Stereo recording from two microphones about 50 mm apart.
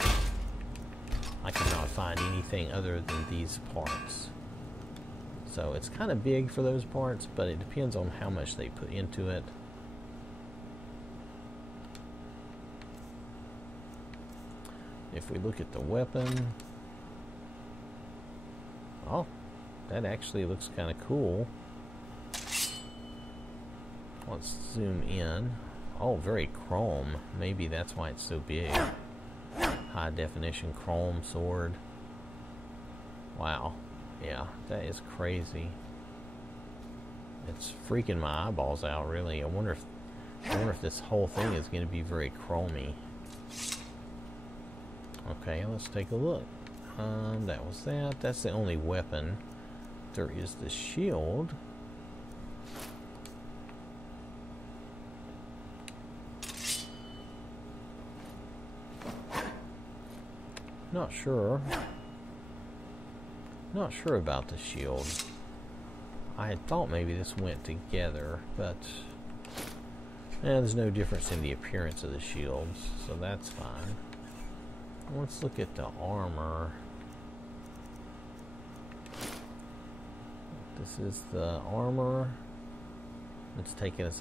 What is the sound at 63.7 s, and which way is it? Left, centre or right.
Speech, centre.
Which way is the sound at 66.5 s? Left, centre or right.
Centre.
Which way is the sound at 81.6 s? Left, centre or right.
Centre.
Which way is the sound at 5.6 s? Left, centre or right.
Centre.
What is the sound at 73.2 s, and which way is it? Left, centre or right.
Speech, centre.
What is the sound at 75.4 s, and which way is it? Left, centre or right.
Speech, centre.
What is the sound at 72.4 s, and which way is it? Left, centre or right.
Speech, left.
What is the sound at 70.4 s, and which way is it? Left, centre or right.
Speech, centre.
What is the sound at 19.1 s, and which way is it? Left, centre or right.
Speech, right.